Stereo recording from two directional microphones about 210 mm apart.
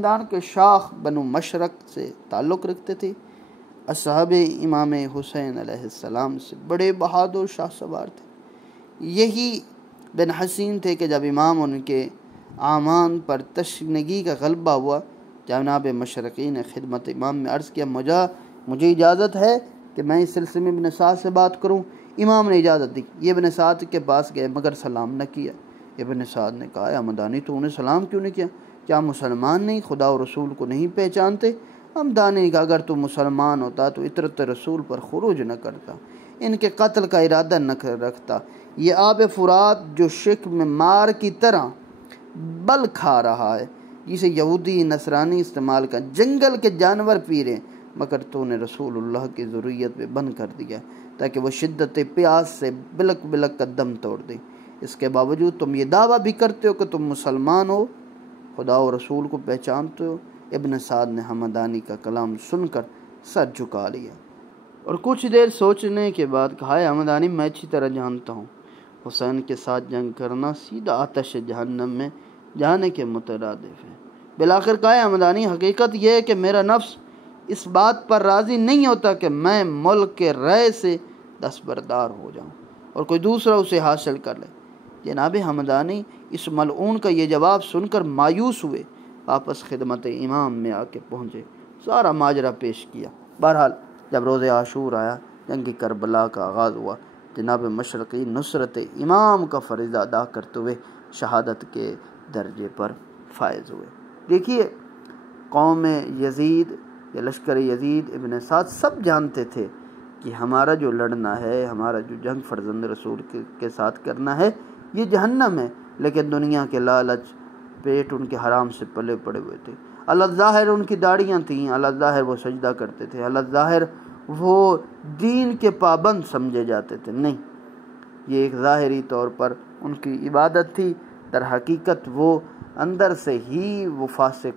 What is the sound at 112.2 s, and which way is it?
A man's voice, 15° left (ahead or behind).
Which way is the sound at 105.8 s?
15° left (ahead or behind).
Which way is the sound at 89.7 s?
5° right (ahead or behind).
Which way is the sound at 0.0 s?
5° right (ahead or behind).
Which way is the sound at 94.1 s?
20° left (ahead or behind).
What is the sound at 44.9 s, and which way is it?
Speech, 15° right (ahead or behind).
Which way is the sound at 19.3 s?
15° right (ahead or behind).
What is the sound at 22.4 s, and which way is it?
Speech, 15° right (ahead or behind).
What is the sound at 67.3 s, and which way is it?
A man's voice, 5° right (ahead or behind).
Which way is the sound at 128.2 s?
10° left (ahead or behind).